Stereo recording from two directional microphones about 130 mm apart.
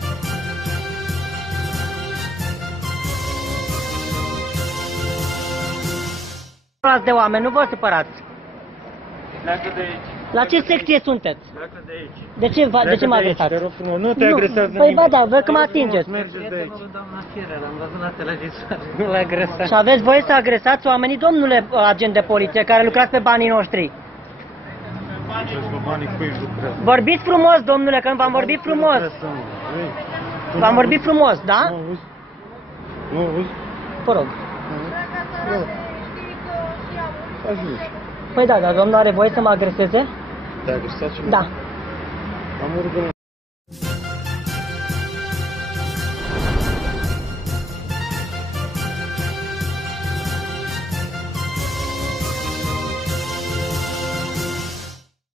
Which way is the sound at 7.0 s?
Centre (ahead or behind).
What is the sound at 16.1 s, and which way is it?
Speech, 25° right (ahead or behind).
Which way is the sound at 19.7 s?
30° right (ahead or behind).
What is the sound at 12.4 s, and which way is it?
Speech, 55° right (ahead or behind).